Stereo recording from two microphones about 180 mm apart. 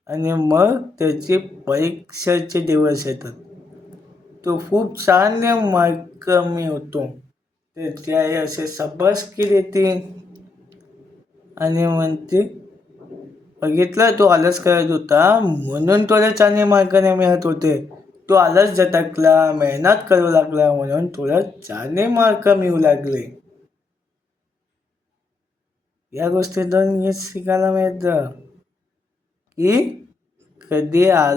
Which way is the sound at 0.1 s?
20° right (ahead or behind).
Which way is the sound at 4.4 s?
20° right (ahead or behind).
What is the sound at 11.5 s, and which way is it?
Speech, 20° right (ahead or behind).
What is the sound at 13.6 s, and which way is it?
Speech, 15° right (ahead or behind).